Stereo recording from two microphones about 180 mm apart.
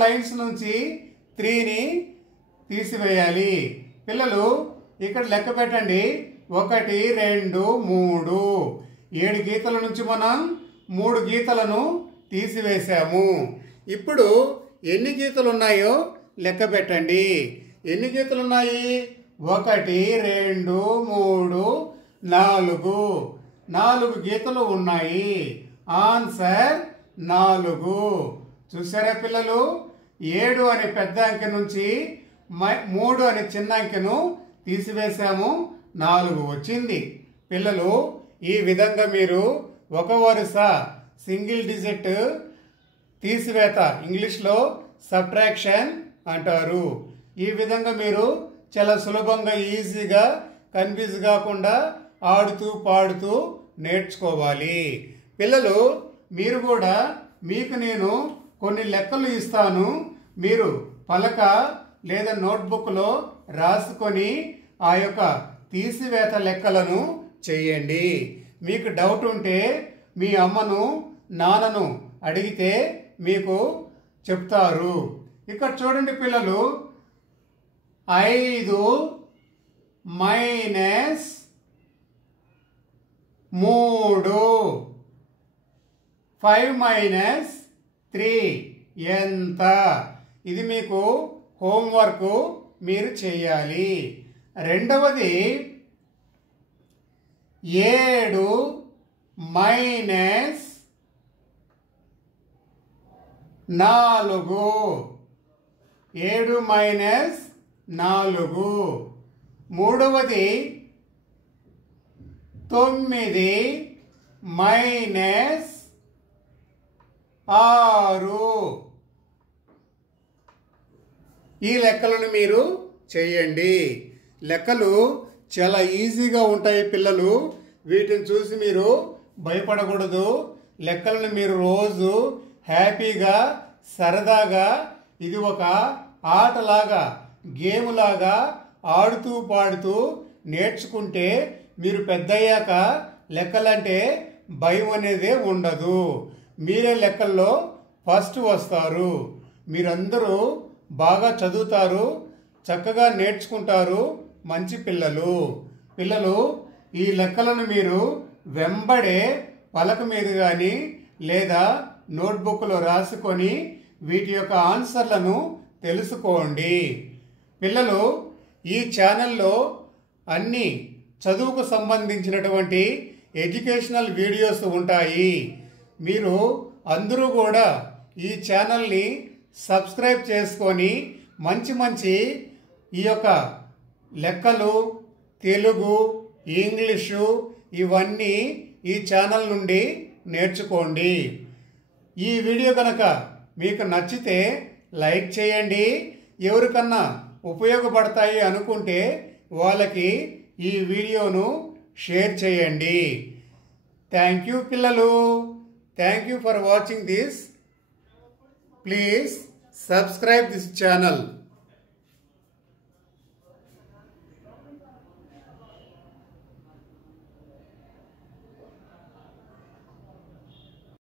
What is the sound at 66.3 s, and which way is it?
Speech, 45° right (ahead or behind).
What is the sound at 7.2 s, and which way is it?
Speech, 30° right (ahead or behind).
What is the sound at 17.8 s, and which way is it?
Speech, 60° right (ahead or behind).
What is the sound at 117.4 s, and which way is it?
Speech, 40° right (ahead or behind).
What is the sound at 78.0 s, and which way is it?
Speech, 45° right (ahead or behind).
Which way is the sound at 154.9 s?
45° right (ahead or behind).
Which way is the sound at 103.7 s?
40° right (ahead or behind).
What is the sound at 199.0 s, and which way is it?
Speech, 45° right (ahead or behind).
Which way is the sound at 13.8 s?
65° right (ahead or behind).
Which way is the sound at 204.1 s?
45° right (ahead or behind).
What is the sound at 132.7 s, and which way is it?
Speech, 40° right (ahead or behind).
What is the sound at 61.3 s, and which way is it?
Speech, 45° right (ahead or behind).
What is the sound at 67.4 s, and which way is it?
A man's voice, 60° right (ahead or behind).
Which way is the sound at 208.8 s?
55° right (ahead or behind).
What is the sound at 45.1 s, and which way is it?
Speech, 45° right (ahead or behind).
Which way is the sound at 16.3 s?
40° right (ahead or behind).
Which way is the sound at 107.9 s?
40° right (ahead or behind).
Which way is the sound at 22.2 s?
40° right (ahead or behind).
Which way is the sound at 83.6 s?
40° right (ahead or behind).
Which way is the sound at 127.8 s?
65° right (ahead or behind).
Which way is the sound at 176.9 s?
45° right (ahead or behind).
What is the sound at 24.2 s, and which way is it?
Speech, 40° right (ahead or behind).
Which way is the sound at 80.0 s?
40° right (ahead or behind).